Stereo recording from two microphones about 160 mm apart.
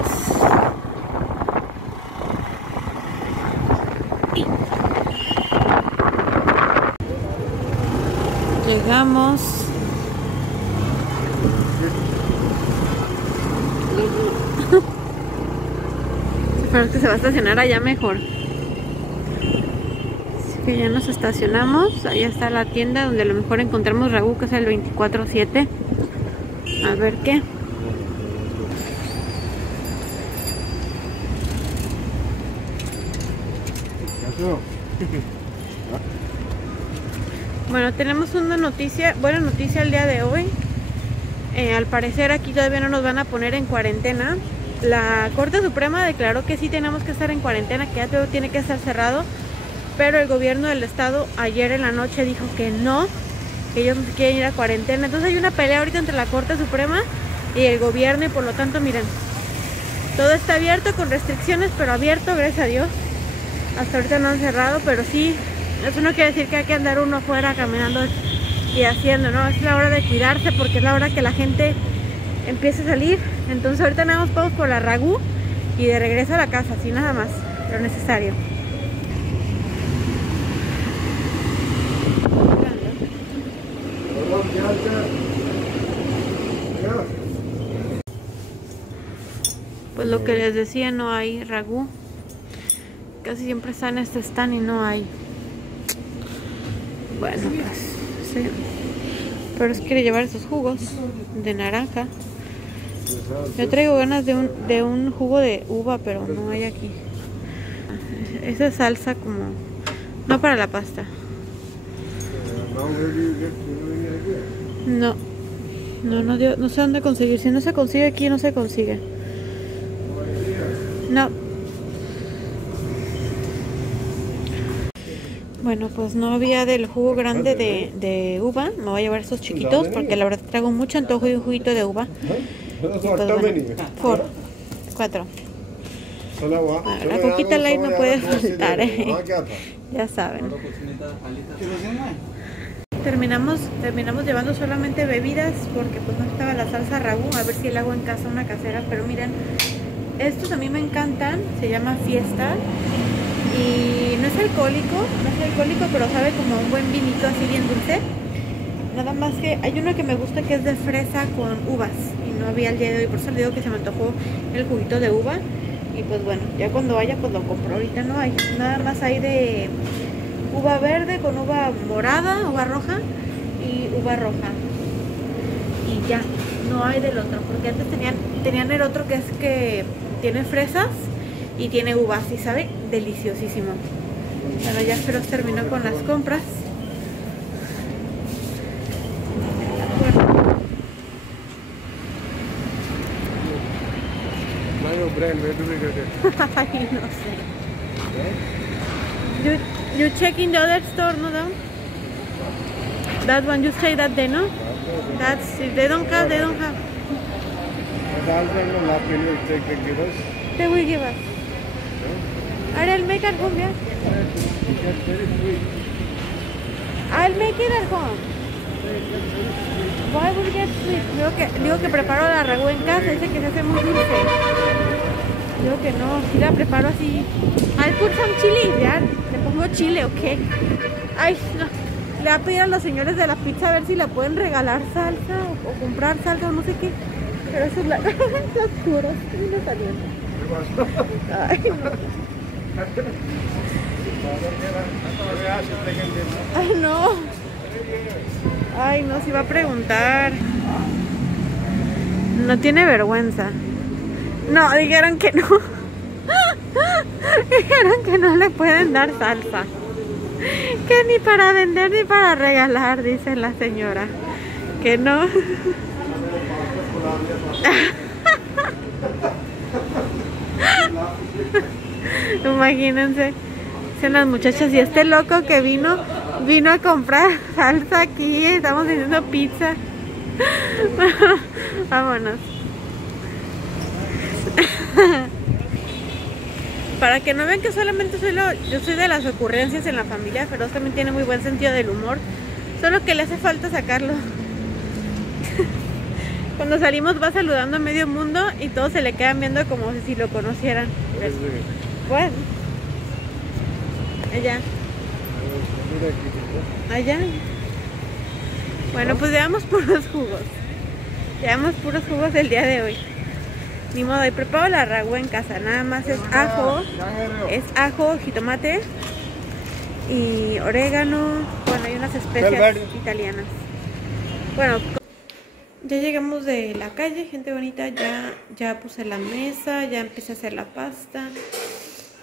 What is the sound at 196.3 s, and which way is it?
Speech, 20° left (ahead or behind).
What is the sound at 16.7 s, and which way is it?
Speech, 20° right (ahead or behind).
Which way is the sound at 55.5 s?
Centre (ahead or behind).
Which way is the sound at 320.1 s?
20° right (ahead or behind).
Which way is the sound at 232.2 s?
15° right (ahead or behind).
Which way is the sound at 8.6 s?
35° right (ahead or behind).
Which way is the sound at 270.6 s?
5° right (ahead or behind).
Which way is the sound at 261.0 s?
10° right (ahead or behind).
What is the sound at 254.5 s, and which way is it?
Speech, 15° right (ahead or behind).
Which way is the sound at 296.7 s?
Centre (ahead or behind).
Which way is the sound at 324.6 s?
5° right (ahead or behind).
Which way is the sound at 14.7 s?
25° right (ahead or behind).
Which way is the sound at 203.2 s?
10° left (ahead or behind).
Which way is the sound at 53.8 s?
10° right (ahead or behind).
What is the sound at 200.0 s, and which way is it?
Speech, 10° left (ahead or behind).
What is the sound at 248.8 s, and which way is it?
Speech, 15° right (ahead or behind).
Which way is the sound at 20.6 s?
15° right (ahead or behind).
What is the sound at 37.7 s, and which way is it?
Speech, 10° right (ahead or behind).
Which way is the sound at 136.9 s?
Centre (ahead or behind).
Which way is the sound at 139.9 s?
15° right (ahead or behind).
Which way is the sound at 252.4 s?
Centre (ahead or behind).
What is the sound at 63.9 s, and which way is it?
Speech, 10° right (ahead or behind).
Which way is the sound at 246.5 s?
25° right (ahead or behind).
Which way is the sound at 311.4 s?
Centre (ahead or behind).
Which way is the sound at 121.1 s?
25° right (ahead or behind).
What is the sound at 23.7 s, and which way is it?
Speech, 5° right (ahead or behind).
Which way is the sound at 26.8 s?
20° right (ahead or behind).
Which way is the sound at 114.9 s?
30° right (ahead or behind).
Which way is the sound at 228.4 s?
10° right (ahead or behind).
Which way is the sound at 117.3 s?
20° right (ahead or behind).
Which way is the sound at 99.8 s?
5° right (ahead or behind).